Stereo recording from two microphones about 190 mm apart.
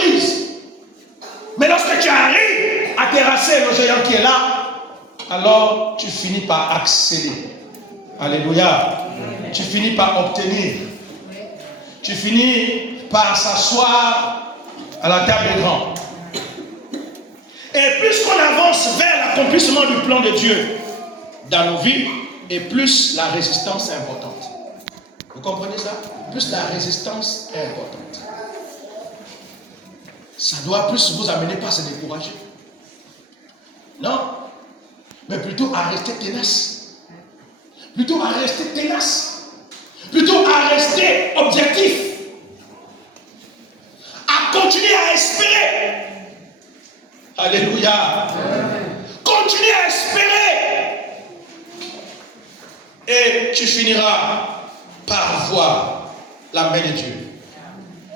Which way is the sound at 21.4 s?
30° left (ahead or behind).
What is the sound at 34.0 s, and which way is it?
A man's voice, 30° left (ahead or behind).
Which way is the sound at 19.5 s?
30° left (ahead or behind).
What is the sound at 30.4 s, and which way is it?
A man's voice, 30° left (ahead or behind).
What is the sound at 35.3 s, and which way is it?
A man's voice, 30° left (ahead or behind).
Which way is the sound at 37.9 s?
20° left (ahead or behind).